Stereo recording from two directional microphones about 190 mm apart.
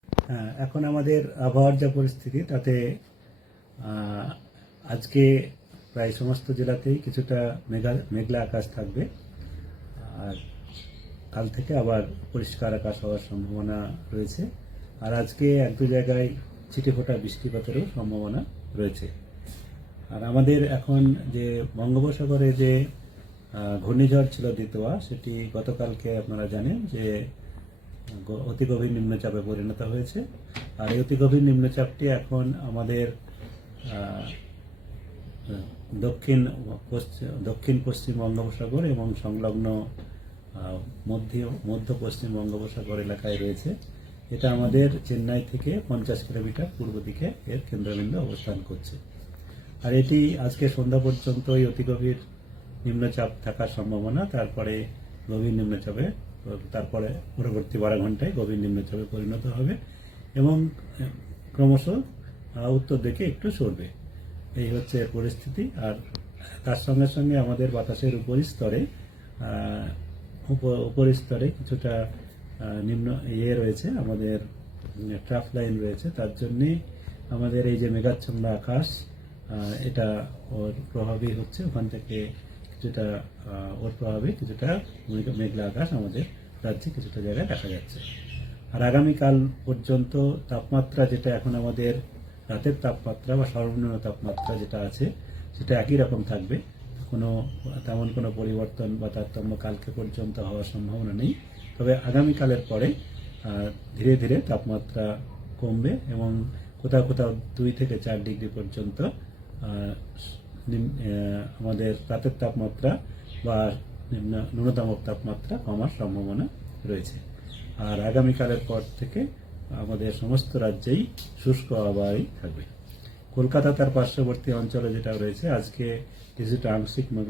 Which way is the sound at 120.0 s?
15° right (ahead or behind).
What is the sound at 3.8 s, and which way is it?
Speech, 15° right (ahead or behind).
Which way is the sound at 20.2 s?
20° right (ahead or behind).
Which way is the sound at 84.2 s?
15° right (ahead or behind).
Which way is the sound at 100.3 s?
15° right (ahead or behind).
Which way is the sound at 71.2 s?
15° right (ahead or behind).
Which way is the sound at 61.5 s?
15° right (ahead or behind).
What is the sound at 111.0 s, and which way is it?
Speech, 15° right (ahead or behind).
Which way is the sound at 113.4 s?
15° right (ahead or behind).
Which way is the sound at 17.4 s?
20° right (ahead or behind).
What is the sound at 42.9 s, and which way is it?
Speech, 20° right (ahead or behind).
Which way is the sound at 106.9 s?
15° right (ahead or behind).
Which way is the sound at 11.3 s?
15° right (ahead or behind).